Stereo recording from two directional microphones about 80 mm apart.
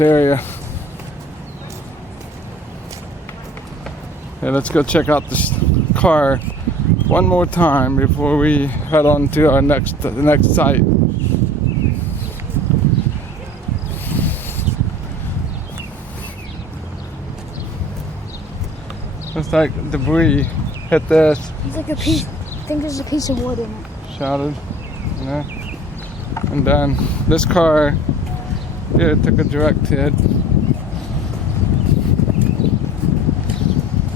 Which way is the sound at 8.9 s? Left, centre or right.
Left.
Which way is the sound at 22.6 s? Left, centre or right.
Left.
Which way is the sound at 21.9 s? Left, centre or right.
Centre.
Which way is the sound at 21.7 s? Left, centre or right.
Left.